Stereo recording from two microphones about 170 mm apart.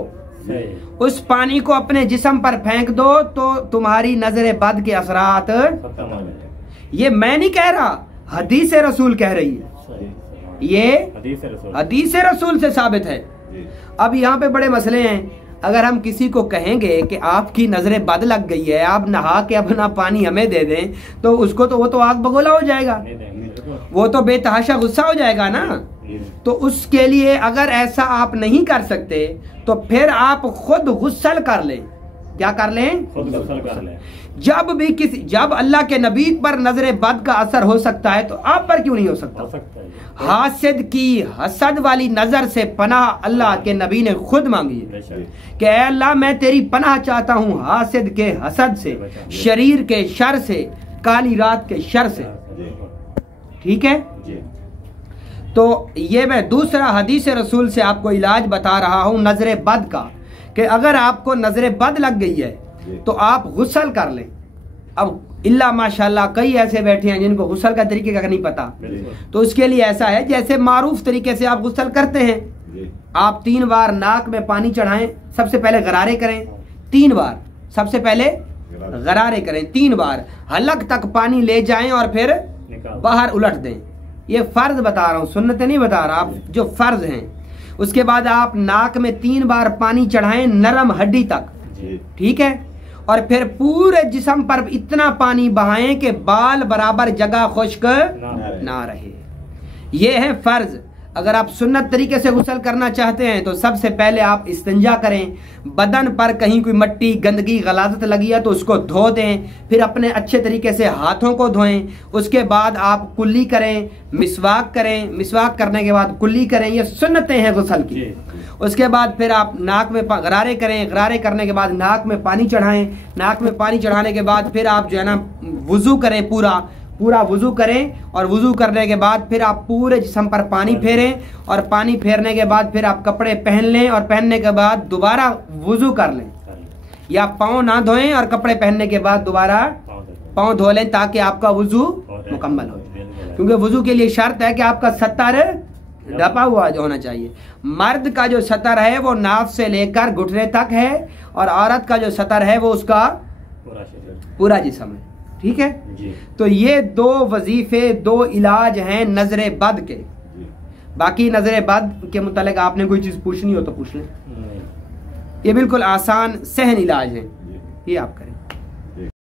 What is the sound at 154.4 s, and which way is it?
Speech, 5° left (ahead or behind).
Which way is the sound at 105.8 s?
Centre (ahead or behind).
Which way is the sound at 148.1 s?
5° left (ahead or behind).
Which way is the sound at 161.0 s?
Centre (ahead or behind).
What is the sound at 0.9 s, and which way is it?
A man's voice, centre (ahead or behind).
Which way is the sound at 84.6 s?
5° right (ahead or behind).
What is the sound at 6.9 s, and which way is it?
A man's voice, centre (ahead or behind).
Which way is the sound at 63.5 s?
5° right (ahead or behind).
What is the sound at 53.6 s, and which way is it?
Speech, 5° right (ahead or behind).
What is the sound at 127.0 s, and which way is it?
A man's voice, 5° right (ahead or behind).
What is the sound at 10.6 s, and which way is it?
A man's voice, 5° right (ahead or behind).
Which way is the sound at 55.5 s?
Centre (ahead or behind).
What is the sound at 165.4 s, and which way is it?
Speech, centre (ahead or behind).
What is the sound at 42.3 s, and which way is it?
Speech, centre (ahead or behind).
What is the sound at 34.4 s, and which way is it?
A woman's voice, centre (ahead or behind).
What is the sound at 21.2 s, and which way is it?
A man's voice, 5° left (ahead or behind).